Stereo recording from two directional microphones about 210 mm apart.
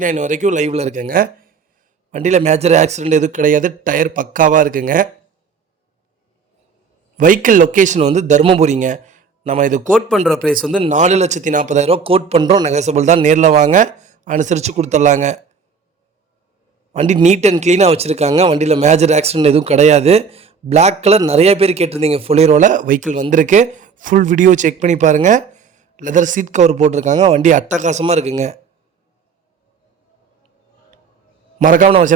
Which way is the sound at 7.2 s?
40° right (ahead or behind).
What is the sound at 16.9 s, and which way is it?
Speech, 35° right (ahead or behind).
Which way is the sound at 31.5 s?
40° right (ahead or behind).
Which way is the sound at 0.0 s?
40° right (ahead or behind).